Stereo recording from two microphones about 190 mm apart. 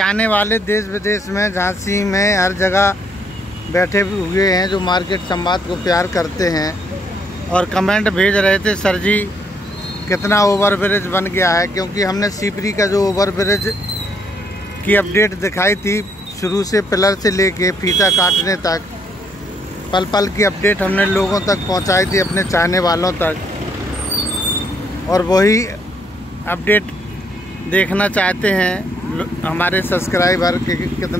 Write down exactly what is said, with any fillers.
आने वाले देश विदेश में, झांसी में, हर जगह बैठे हुए हैं जो मार्केट संवाद को प्यार करते हैं और कमेंट भेज रहे थे, सर जी कितना ओवरब्रिज बन गया है। क्योंकि हमने सीपरी का जो ओवरब्रिज की अपडेट दिखाई थी, शुरू से पिलर से लेके फीता काटने तक पल पल की अपडेट हमने लोगों तक पहुंचाई थी, अपने चाहने वालों तक, और वही अपडेट देखना चाहते हैं हमारे सब्सक्राइबर के कितना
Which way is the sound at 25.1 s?
20° left (ahead or behind).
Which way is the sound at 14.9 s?
10° left (ahead or behind).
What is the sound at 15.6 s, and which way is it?
Speech, 15° left (ahead or behind).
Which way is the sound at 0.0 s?
5° left (ahead or behind).